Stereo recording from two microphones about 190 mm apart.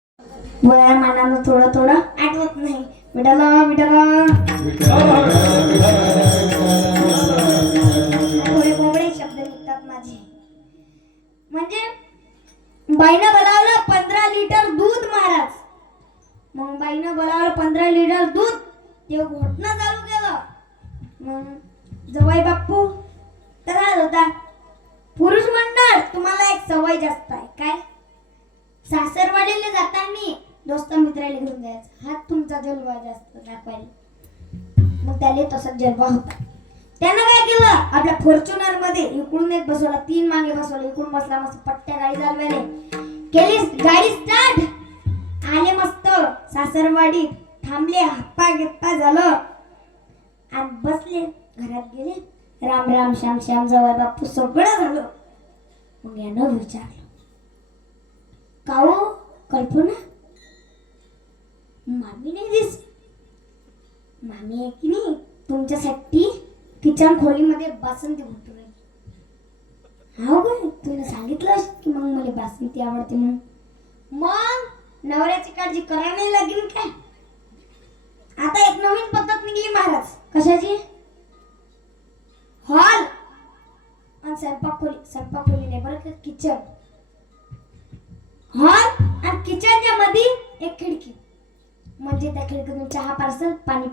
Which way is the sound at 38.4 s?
60° right (ahead or behind).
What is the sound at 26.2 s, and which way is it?
Child singing, 60° right (ahead or behind).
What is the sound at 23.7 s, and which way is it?
Child singing, 60° right (ahead or behind).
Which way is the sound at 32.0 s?
65° right (ahead or behind).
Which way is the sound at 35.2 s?
60° right (ahead or behind).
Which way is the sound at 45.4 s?
60° right (ahead or behind).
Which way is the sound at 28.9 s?
60° right (ahead or behind).